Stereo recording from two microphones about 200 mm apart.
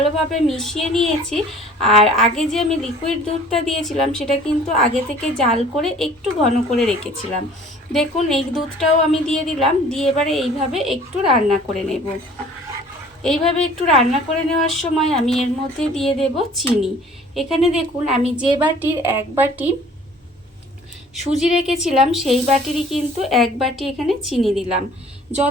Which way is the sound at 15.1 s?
Centre (ahead or behind).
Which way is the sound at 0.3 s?
Centre (ahead or behind).